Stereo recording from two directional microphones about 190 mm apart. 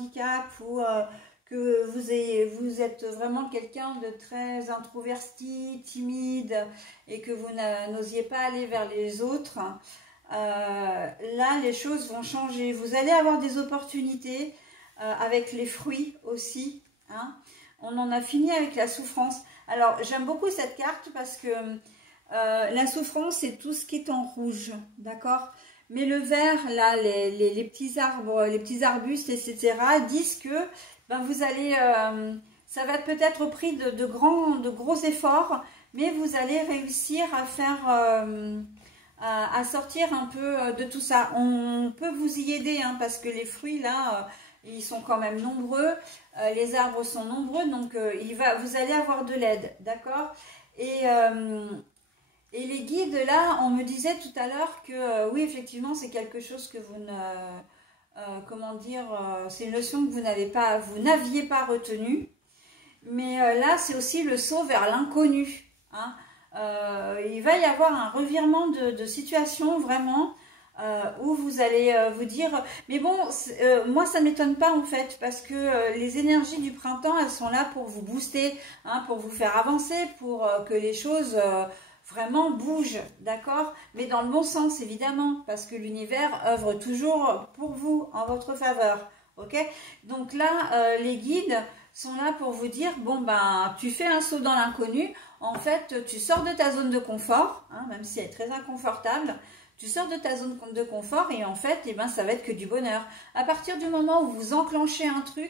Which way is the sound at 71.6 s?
55° right (ahead or behind).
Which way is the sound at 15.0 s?
55° right (ahead or behind).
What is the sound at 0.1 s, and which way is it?
Speech, 50° right (ahead or behind).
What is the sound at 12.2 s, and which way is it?
Speech, 55° right (ahead or behind).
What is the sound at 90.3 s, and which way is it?
A woman's voice, 50° right (ahead or behind).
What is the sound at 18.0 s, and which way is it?
Speech, 55° right (ahead or behind).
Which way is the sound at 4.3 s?
55° right (ahead or behind).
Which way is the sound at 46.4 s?
55° right (ahead or behind).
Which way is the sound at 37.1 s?
55° right (ahead or behind).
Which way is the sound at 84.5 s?
55° right (ahead or behind).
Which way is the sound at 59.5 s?
55° right (ahead or behind).